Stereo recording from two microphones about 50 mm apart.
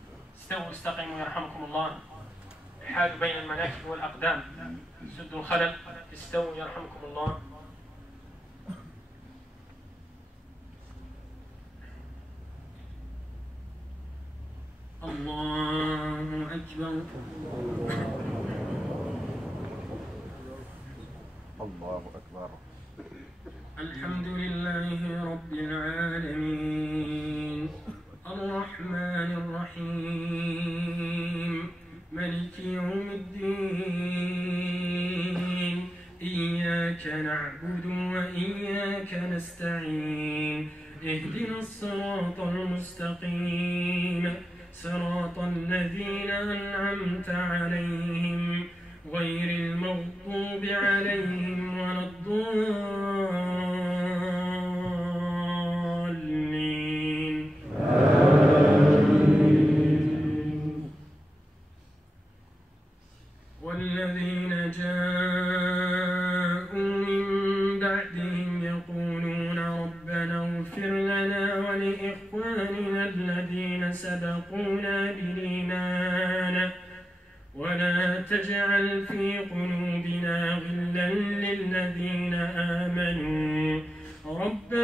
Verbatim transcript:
استووا استقيموا يرحمكم الله. حاذوا بين المناكب والأقدام. سدوا الخلل. استووا يرحمكم الله. الله أكبر. الله أكبر. الحمد لله رب العالمين الرحمن الرحيم ملك يوم الدين إياك نعبد وإياك نستعين اهدنا الصراط المستقيم صراط الذين أنعمت عليهم غير المغضوب عليهم ولا الضالين. والذين جاءوا من بعدهم يقولون ربنا اغفر لنا ولإخواننا الذين سبقونا بالإيمان ولا تجعل في قلوبنا غلا للذين آمنوا ربنا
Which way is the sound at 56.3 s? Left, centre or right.
Centre.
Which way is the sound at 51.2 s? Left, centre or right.
Centre.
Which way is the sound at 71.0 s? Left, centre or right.
Left.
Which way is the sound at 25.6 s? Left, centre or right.
Centre.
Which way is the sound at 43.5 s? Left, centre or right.
Left.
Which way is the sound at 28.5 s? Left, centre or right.
Centre.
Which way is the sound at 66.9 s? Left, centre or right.
Left.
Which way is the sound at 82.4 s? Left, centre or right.
Centre.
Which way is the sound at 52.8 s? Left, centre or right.
Centre.